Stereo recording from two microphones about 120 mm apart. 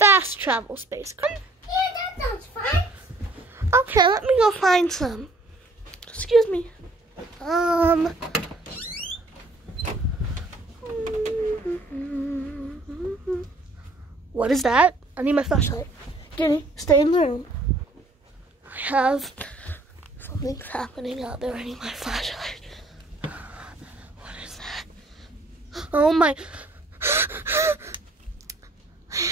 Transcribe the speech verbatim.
fast travel space car. Yeah, that sounds fun. Okay, let me go find some. Excuse me. Um. What is that? I need my flashlight. Giddy, stay in the room. I have something's happening out there. I need my flashlight. What is that? Oh my.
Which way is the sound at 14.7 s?
10° right (ahead or behind).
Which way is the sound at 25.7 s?
5° right (ahead or behind).